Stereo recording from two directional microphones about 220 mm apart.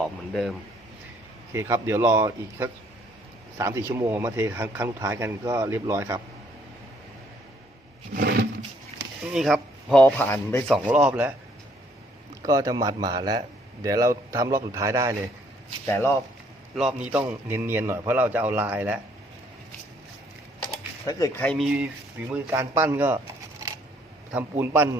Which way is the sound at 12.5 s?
15° right (ahead or behind).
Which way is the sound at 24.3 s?
10° right (ahead or behind).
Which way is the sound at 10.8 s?
5° right (ahead or behind).